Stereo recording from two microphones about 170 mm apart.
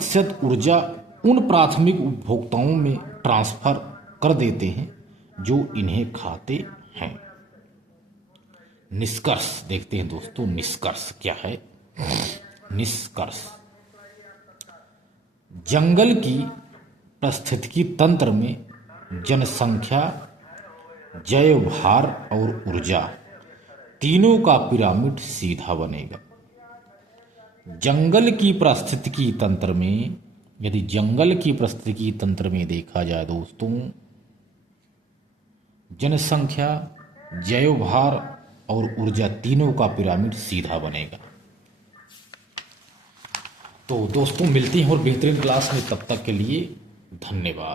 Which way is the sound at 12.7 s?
35° right (ahead or behind).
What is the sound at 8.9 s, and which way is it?
A man's voice, 45° right (ahead or behind).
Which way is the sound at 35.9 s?
40° right (ahead or behind).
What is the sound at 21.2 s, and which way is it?
Speech, 40° right (ahead or behind).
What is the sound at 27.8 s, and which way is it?
A man's voice, 50° right (ahead or behind).